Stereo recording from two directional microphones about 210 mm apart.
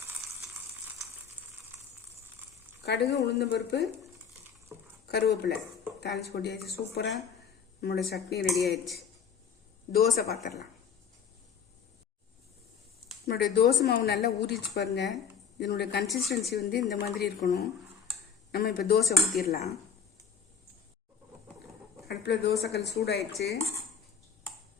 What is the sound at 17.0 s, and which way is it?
Speech, 50° left (ahead or behind).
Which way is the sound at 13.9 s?
50° left (ahead or behind).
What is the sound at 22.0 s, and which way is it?
Speech, 55° left (ahead or behind).